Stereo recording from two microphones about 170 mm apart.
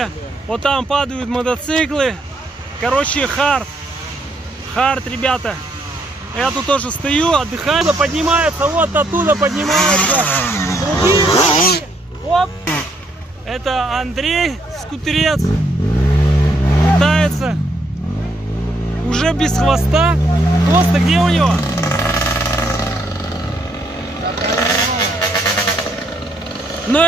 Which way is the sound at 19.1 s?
5° left (ahead or behind).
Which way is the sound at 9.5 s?
Centre (ahead or behind).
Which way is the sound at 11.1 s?
30° left (ahead or behind).